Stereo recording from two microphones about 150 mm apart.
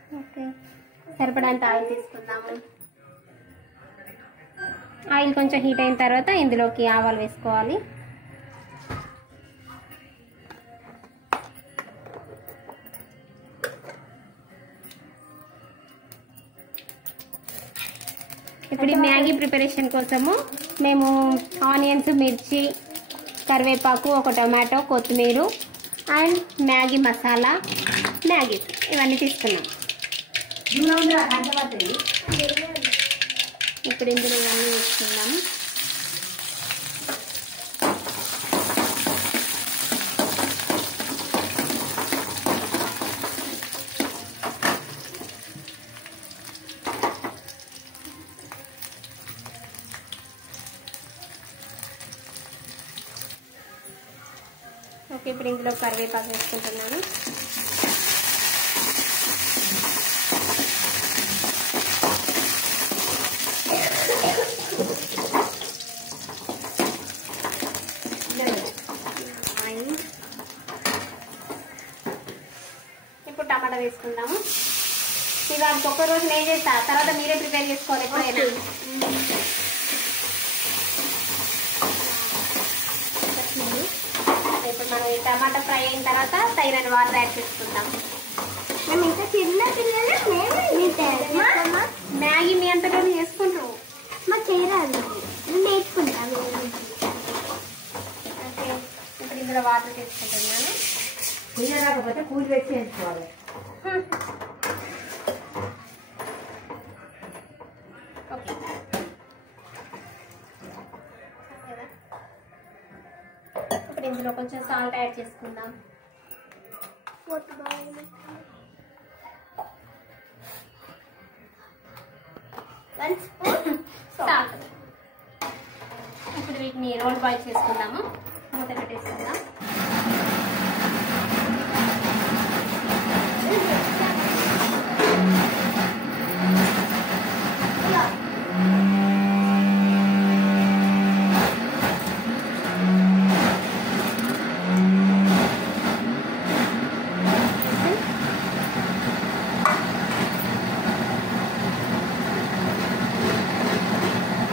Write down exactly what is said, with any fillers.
Okay, సరిపడంత oil తీసుకుందాము. Oil కొంచెం హీట్ అయిన తర్వాత ఇందులోకి ఆవాలు వేసుకోవాలి. ఇప్పుడు మ్యాగీ ప్రిపరేషన్ కోసము మేము ఆనియన్స్, మిర్చి, కరివేపాకు, ఒక టొమాటో, కొత్తిమీర అండ్ మ్యాగీ మసాలా, మ్యాగీ ఇవన్నీ తీసుకున్నాం. ఇప్పుడు ఇందులో ఇవన్నీ వేసుకుందాము. ఓకే, ఇప్పుడు ఇందులో కరివేపాకు వేసుకుంటున్నాను. ఇప్పుడు టమాటా వేసుకుందాము. ఇవాళ ఒక్క రోజు నేను చేస్తా, తర్వాత మీరే ప్రిపేర్ చేసుకోవాలి ఎప్పుడైనా. ఇప్పుడు మనం ఈ టమాటా ఫ్రై అయిన తర్వాత తగిన వాటర్ యాడ్ చేసుకుందాం. మేము ఇంకా చిన్న పిల్లలు మ్యాగీ మీ అంతటా చేసుకుంటాం, మాకు చేయరాదు, నేను నేర్చుకుంటాను. ఓకే, ఇప్పుడు ఇందులో వాటర్ తీసుకుంటున్నాను. రాకపోతే కూలి పెట్టి వేసుకోవాలి. ఓకే, ఇప్పుడు ఇందులో కొంచెం సాల్ట్ యాడ్ చేసుకుందాం. సాల్ట్. ఇప్పుడు వీటిని రోల్ బాయిల్ చేసుకుందాము. మూత పెట్టేసుకుందాం.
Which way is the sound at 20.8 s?
50° right (ahead or behind).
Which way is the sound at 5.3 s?
70° right (ahead or behind).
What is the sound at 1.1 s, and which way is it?
A woman's voice, 40° right (ahead or behind).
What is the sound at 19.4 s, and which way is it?
A woman's voice, 65° right (ahead or behind).